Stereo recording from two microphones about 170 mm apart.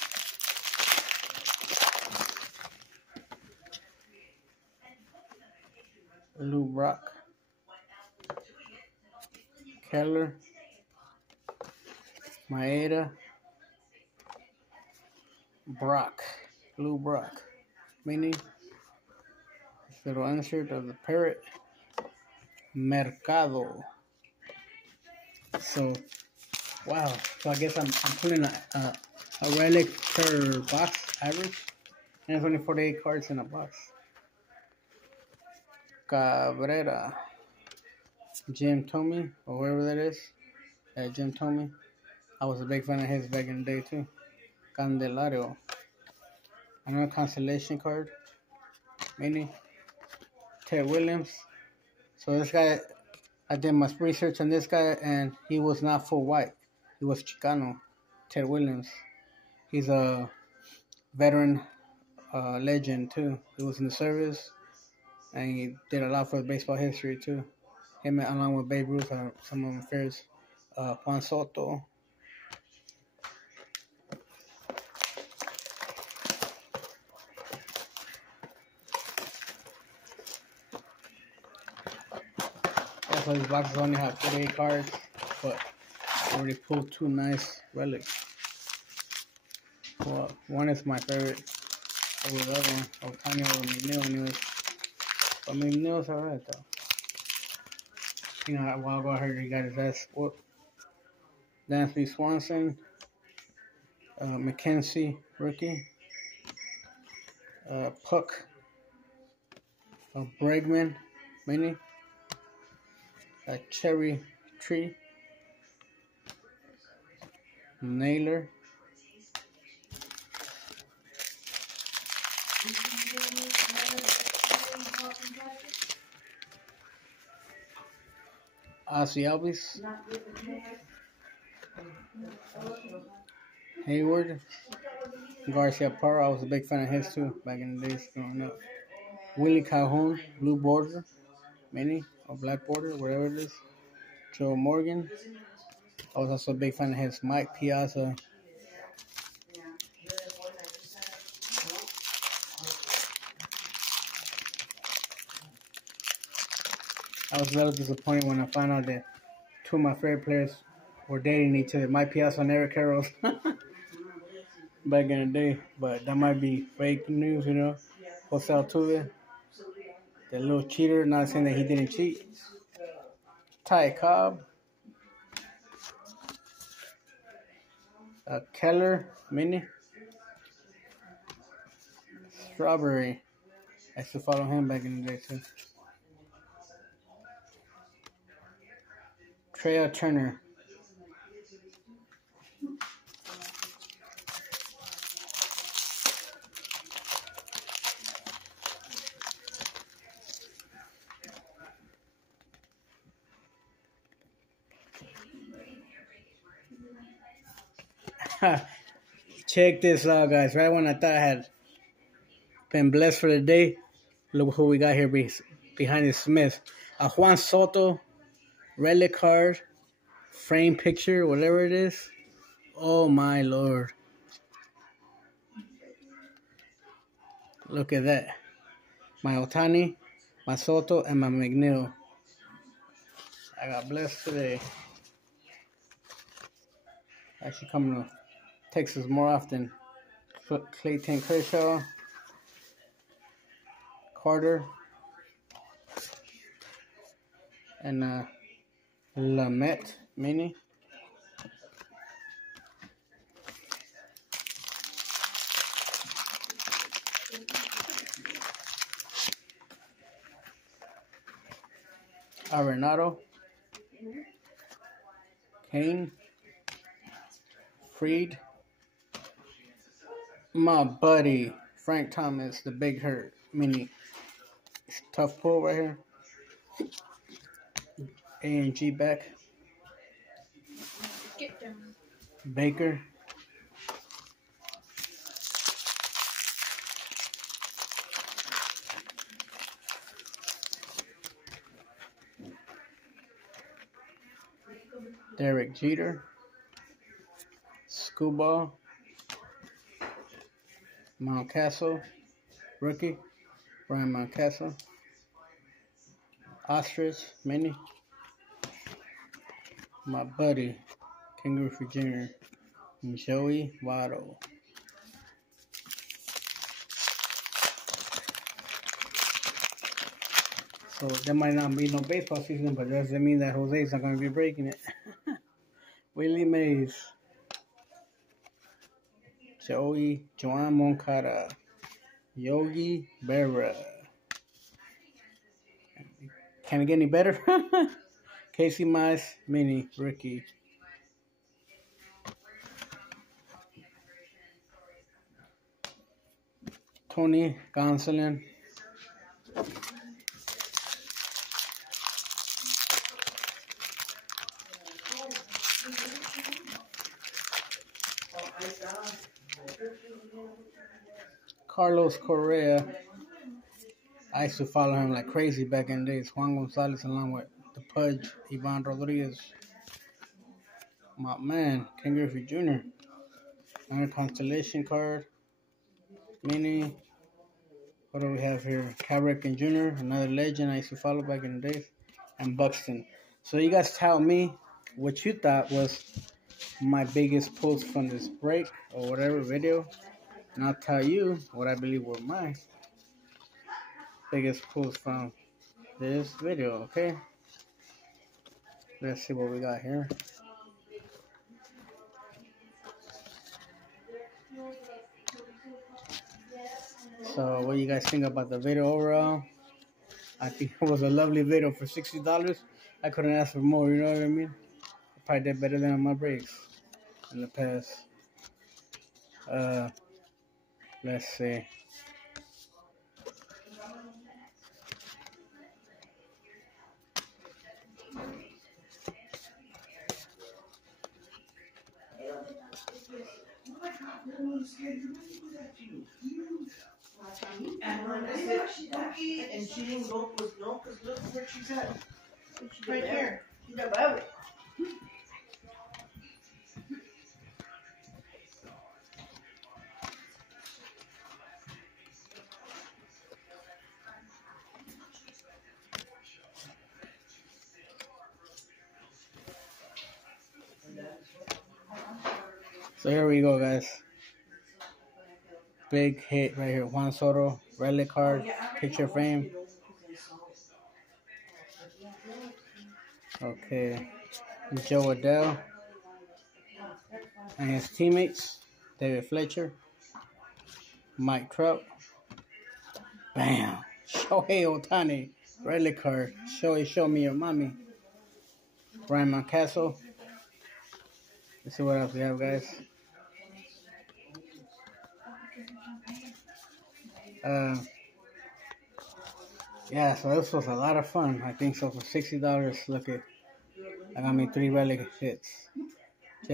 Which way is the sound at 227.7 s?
60° right (ahead or behind).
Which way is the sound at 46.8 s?
60° right (ahead or behind).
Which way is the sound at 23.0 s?
50° right (ahead or behind).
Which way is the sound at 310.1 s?
60° right (ahead or behind).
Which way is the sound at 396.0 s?
65° right (ahead or behind).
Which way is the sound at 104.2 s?
60° right (ahead or behind).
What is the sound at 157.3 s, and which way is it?
Speech, 50° right (ahead or behind).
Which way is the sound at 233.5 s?
55° right (ahead or behind).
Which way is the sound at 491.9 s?
50° right (ahead or behind).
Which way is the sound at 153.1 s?
50° right (ahead or behind).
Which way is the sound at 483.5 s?
50° right (ahead or behind).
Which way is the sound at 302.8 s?
60° right (ahead or behind).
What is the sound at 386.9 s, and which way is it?
Speech, 65° right (ahead or behind).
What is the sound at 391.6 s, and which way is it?
Speech, 70° right (ahead or behind).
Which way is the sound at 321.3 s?
45° right (ahead or behind).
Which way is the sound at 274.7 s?
55° right (ahead or behind).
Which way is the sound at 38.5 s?
60° right (ahead or behind).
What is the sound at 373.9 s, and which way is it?
Speech, 50° right (ahead or behind).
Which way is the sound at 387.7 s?
55° right (ahead or behind).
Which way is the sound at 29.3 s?
85° right.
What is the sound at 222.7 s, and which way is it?
Speech, 85° right.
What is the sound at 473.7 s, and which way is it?
Speech, 55° right (ahead or behind).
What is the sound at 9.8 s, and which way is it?
Speech, 50° right (ahead or behind).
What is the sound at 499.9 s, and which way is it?
Speech, 50° right (ahead or behind).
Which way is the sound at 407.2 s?
45° right (ahead or behind).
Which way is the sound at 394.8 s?
70° right (ahead or behind).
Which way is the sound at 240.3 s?
55° right (ahead or behind).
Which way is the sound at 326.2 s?
60° right (ahead or behind).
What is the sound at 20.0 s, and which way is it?
Speech, 55° right (ahead or behind).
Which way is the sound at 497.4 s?
55° right (ahead or behind).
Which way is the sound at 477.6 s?
60° right (ahead or behind).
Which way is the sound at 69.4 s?
60° right (ahead or behind).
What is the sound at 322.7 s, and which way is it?
Speech, 55° right (ahead or behind).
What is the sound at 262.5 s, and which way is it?
Speech, 50° right (ahead or behind).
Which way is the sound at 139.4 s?
55° right (ahead or behind).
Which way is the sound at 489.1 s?
50° right (ahead or behind).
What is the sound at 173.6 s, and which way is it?
Speech, 50° right (ahead or behind).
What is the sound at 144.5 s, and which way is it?
Speech, 60° right (ahead or behind).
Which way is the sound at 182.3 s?
55° right (ahead or behind).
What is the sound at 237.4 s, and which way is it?
Speech, 50° right (ahead or behind).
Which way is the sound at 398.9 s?
55° right (ahead or behind).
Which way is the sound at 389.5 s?
65° right (ahead or behind).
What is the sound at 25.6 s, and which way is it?
Speech, 80° right.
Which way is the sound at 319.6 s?
40° right (ahead or behind).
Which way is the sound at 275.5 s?
55° right (ahead or behind).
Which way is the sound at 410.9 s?
60° right (ahead or behind).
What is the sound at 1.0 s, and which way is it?
Crumpling, 40° right (ahead or behind).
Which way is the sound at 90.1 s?
75° right (ahead or behind).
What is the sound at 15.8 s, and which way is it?
Speech, 50° right (ahead or behind).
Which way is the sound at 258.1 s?
15° right (ahead or behind).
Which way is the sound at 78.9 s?
20° right (ahead or behind).